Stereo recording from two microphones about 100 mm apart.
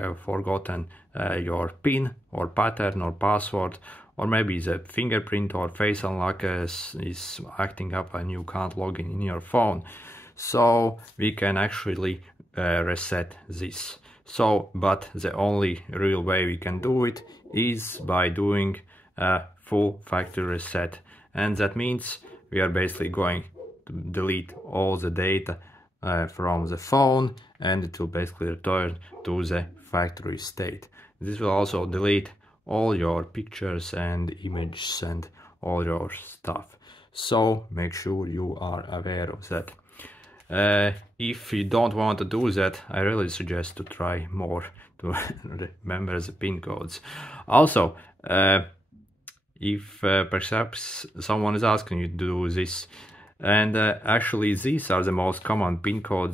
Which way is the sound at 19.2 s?
20° left (ahead or behind).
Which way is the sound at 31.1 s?
10° left (ahead or behind).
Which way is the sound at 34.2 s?
50° left (ahead or behind).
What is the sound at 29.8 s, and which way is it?
Speech, 35° left (ahead or behind).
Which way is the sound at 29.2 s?
5° left (ahead or behind).